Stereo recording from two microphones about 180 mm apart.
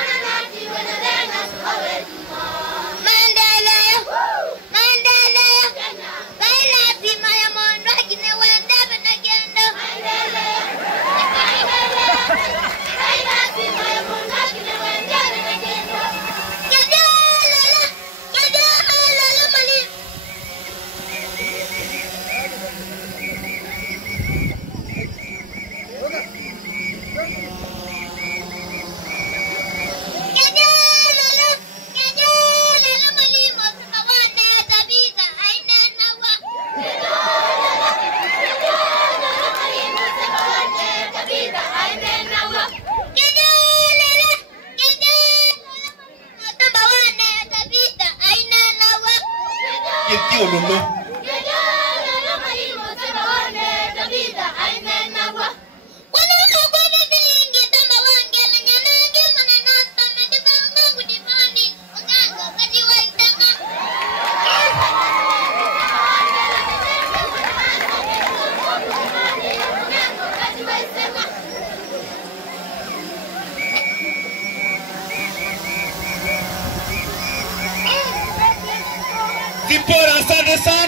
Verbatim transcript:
Zipporah, asante sana.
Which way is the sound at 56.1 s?
35° left (ahead or behind).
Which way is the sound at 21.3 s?
40° right (ahead or behind).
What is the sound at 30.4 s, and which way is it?
Child singing, 35° left (ahead or behind).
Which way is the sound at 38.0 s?
55° left (ahead or behind).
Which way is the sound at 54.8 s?
5° right (ahead or behind).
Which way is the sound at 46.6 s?
35° left (ahead or behind).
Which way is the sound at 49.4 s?
60° left (ahead or behind).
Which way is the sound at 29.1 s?
25° right (ahead or behind).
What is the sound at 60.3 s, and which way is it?
Music, 35° left (ahead or behind).